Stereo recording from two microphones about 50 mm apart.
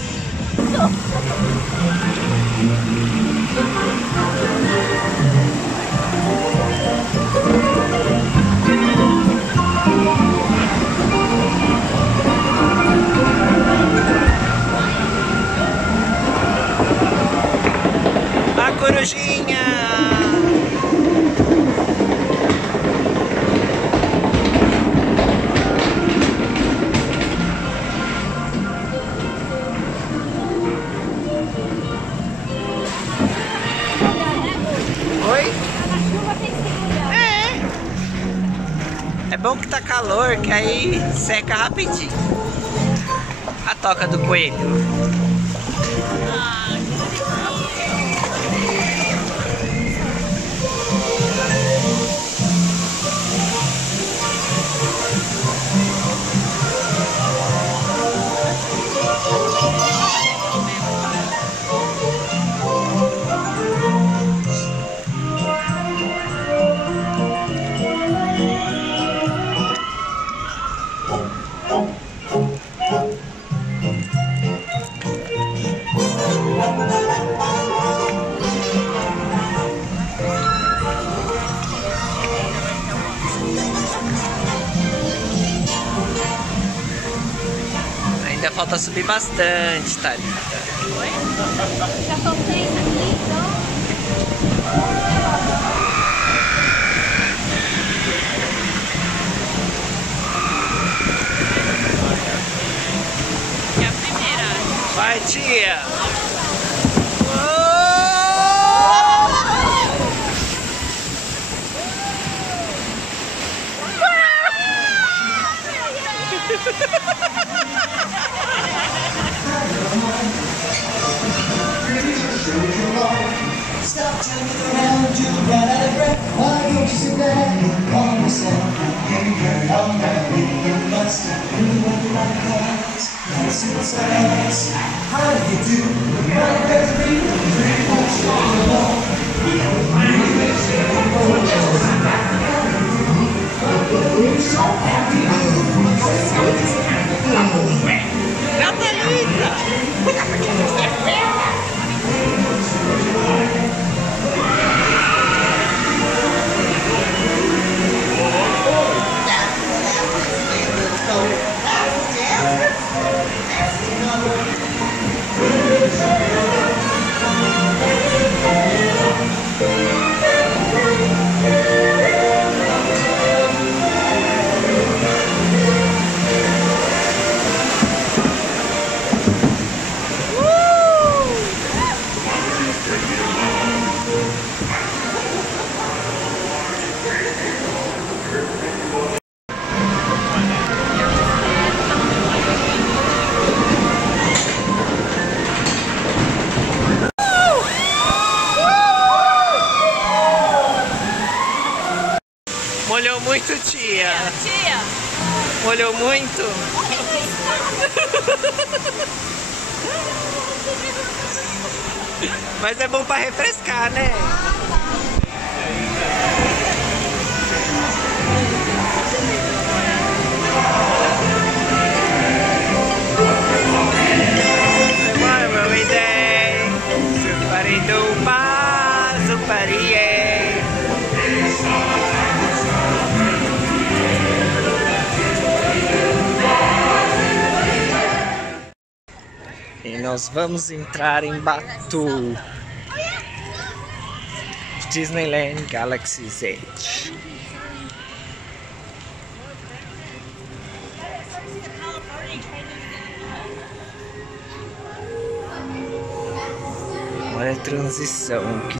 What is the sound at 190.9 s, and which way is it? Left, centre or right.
Music, centre.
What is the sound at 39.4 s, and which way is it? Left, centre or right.
Music, centre.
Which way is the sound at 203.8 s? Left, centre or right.
Right.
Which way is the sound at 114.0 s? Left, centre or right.
Right.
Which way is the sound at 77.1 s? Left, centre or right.
Centre.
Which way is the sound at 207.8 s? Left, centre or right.
Right.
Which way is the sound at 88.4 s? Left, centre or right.
Centre.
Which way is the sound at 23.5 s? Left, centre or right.
Centre.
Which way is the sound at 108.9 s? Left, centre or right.
Centre.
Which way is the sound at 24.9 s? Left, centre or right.
Centre.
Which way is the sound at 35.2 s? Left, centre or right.
Right.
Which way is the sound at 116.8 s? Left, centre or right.
Right.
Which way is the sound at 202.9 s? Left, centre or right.
Right.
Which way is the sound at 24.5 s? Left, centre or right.
Centre.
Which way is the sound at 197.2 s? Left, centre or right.
Left.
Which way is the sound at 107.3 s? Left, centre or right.
Right.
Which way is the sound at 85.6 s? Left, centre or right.
Centre.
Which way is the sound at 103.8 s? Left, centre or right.
Centre.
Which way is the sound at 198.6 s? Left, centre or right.
Centre.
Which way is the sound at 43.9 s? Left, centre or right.
Centre.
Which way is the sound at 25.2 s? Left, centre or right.
Centre.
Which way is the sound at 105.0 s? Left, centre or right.
Centre.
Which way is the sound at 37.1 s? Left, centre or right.
Centre.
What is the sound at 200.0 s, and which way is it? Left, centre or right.
Emergency vehicle, left.